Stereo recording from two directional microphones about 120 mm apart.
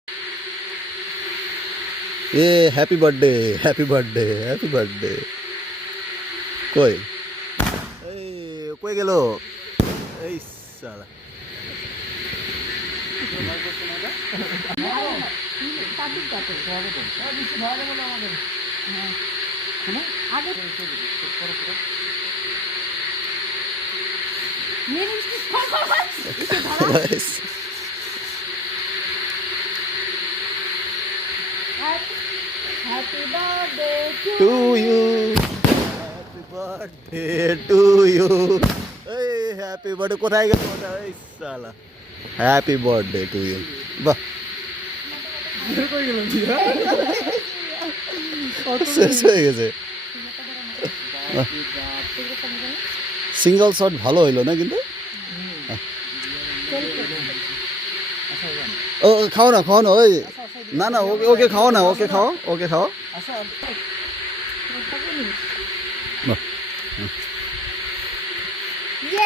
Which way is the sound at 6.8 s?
45° right (ahead or behind).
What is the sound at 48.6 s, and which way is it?
Speech, 30° right (ahead or behind).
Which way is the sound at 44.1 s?
30° right (ahead or behind).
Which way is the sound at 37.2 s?
20° right (ahead or behind).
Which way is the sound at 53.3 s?
40° right (ahead or behind).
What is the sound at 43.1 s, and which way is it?
Speech, 45° right (ahead or behind).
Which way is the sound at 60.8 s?
25° right (ahead or behind).